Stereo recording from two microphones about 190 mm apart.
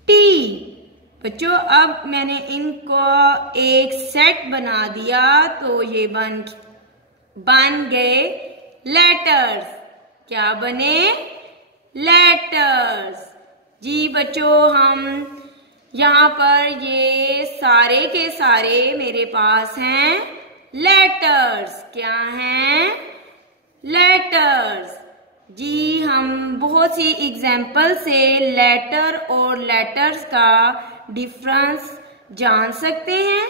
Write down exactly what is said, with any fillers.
T. बच्चों अब मैंने इनको एक सेट बना दिया तो ये बन बन गए लेटर्स। क्या बने? लेटर्स। जी बच्चों हम यहाँ पर ये सारे के सारे मेरे पास हैं लेटर्स। क्या हैं? लेटर्स। जी हम बहुत सी एग्जाम्पल से लेटर और लेटर्स का डिफरेंस जान सकते हैं।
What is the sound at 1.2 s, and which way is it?
Speech, 60° right (ahead or behind).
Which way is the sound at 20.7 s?
60° right (ahead or behind).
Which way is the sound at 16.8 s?
60° right (ahead or behind).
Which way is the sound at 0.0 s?
60° right (ahead or behind).